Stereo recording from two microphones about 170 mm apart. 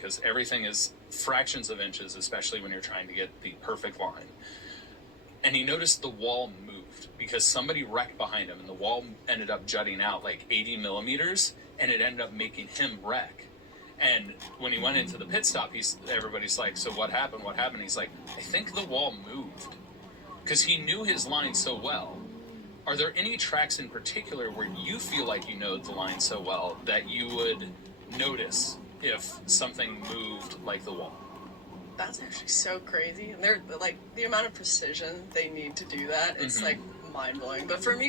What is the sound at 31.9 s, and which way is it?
Speech, 20° left (ahead or behind).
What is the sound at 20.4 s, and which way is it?
Speech, 20° left (ahead or behind).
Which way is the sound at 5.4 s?
20° left (ahead or behind).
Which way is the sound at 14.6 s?
20° left (ahead or behind).